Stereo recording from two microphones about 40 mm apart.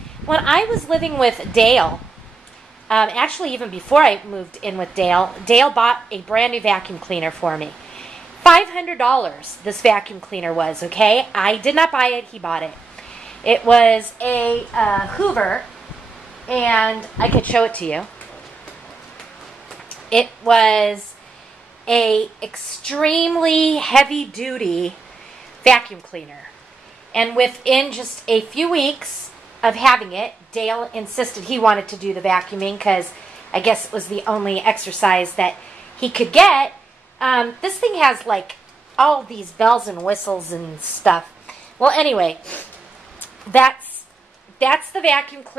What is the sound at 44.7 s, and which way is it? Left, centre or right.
A woman's voice, left.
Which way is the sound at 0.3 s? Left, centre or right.
Centre.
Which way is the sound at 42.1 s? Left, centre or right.
Centre.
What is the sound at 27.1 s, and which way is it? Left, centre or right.
A woman's voice, centre.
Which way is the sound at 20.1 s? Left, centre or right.
Centre.